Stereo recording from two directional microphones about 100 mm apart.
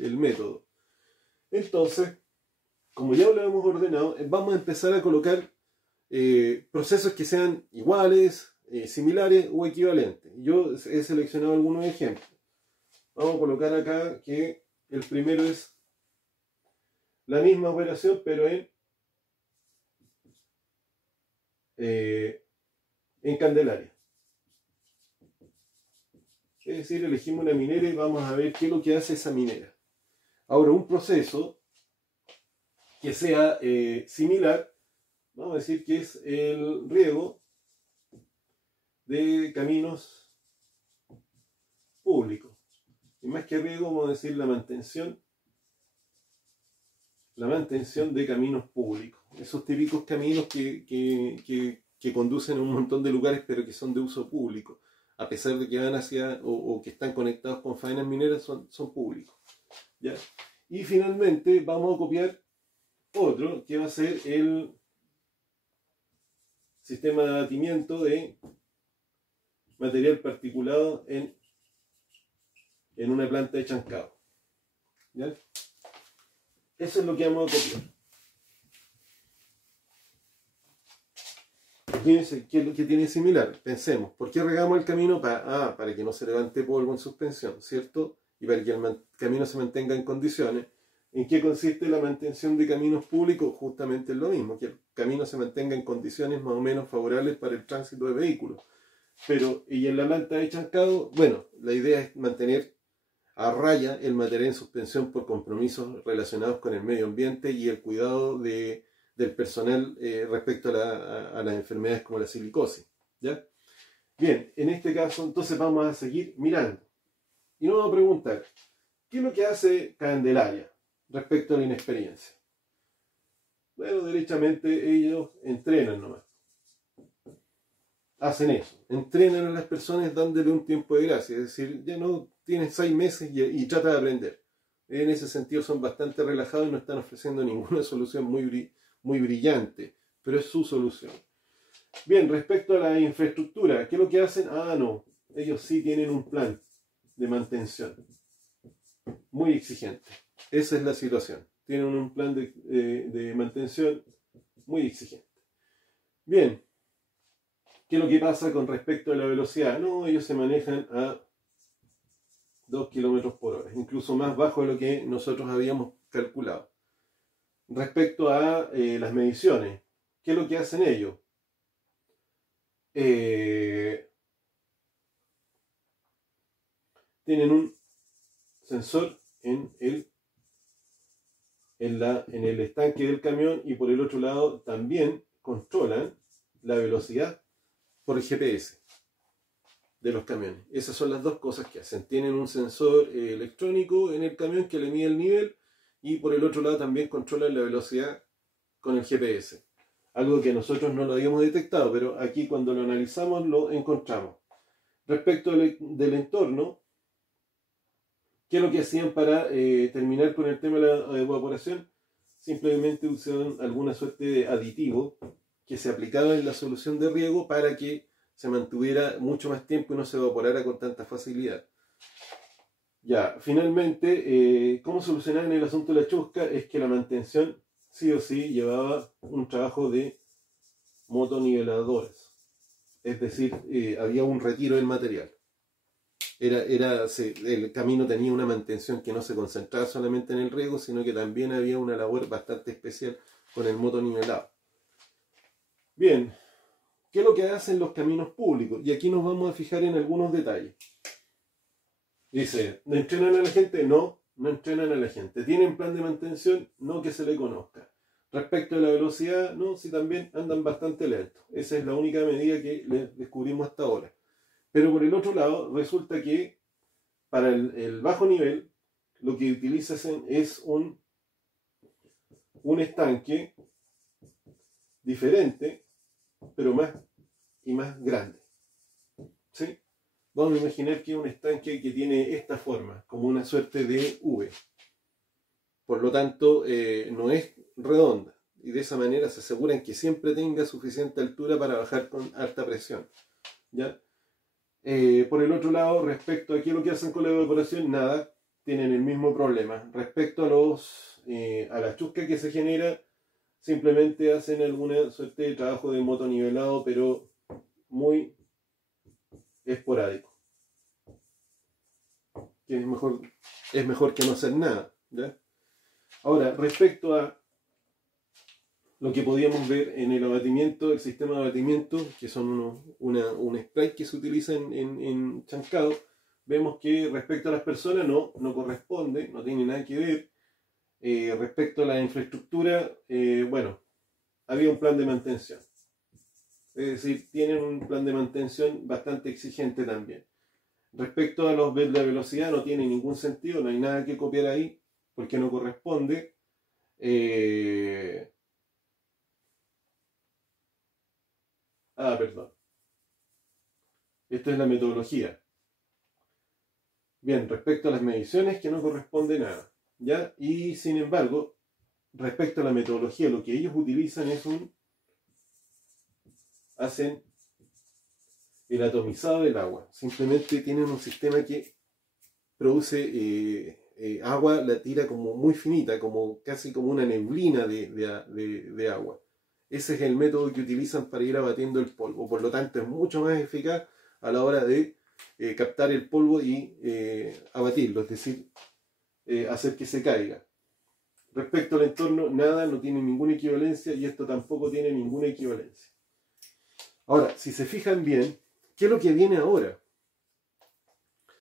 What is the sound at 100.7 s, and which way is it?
Speech, 40° right (ahead or behind).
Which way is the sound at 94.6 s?
30° right (ahead or behind).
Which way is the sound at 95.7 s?
25° right (ahead or behind).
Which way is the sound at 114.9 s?
Centre (ahead or behind).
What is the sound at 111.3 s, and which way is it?
Speech, 50° right (ahead or behind).